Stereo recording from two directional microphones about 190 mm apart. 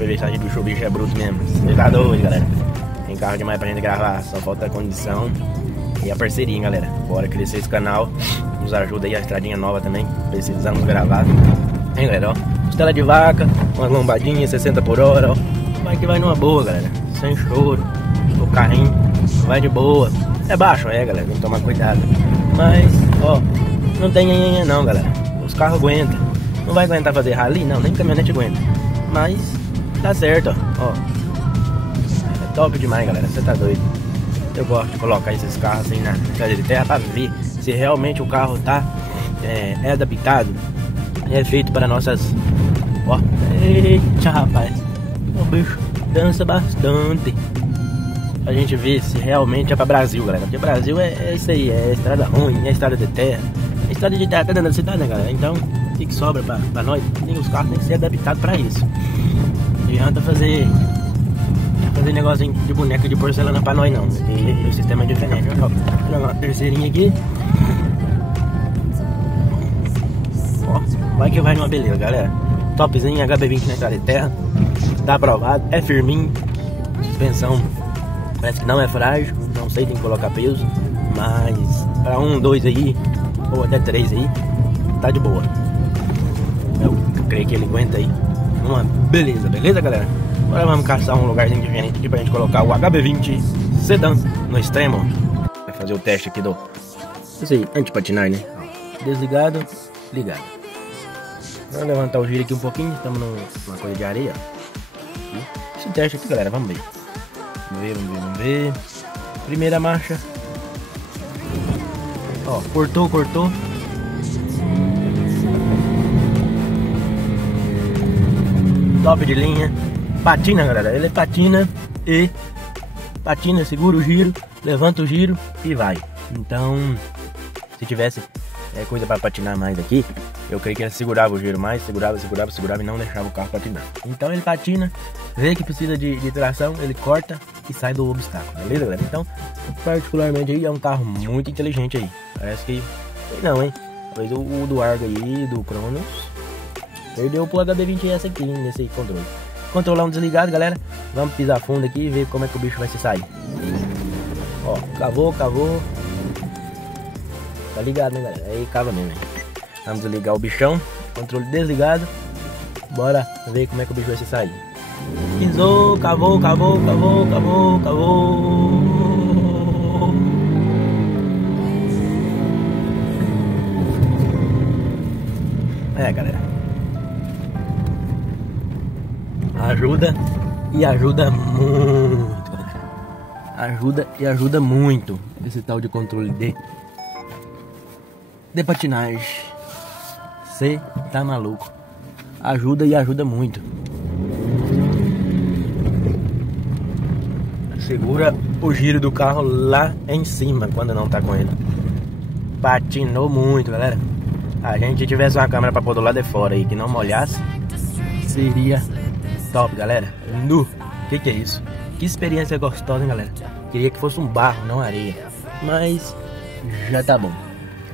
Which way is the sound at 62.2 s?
Centre (ahead or behind).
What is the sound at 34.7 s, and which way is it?
Speech, centre (ahead or behind).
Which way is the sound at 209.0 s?
Centre (ahead or behind).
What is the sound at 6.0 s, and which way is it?
Speech, centre (ahead or behind).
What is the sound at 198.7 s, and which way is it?
Speech, centre (ahead or behind).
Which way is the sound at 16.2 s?
20° right (ahead or behind).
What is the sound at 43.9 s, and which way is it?
Speech, centre (ahead or behind).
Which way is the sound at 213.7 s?
15° right (ahead or behind).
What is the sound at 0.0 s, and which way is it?
Speech, centre (ahead or behind).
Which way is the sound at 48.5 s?
Centre (ahead or behind).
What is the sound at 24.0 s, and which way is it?
Speech, centre (ahead or behind).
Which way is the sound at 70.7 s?
Centre (ahead or behind).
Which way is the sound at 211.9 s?
Centre (ahead or behind).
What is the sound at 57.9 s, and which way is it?
Speech, 10° left (ahead or behind).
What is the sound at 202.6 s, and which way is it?
Speech, 5° left (ahead or behind).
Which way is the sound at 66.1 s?
5° left (ahead or behind).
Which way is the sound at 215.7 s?
40° right (ahead or behind).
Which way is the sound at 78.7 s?
10° left (ahead or behind).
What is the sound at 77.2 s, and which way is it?
Speech, 5° right (ahead or behind).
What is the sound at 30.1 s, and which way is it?
Speech, centre (ahead or behind).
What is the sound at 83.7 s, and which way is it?
Speech, 15° left (ahead or behind).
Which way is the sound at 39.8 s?
Centre (ahead or behind).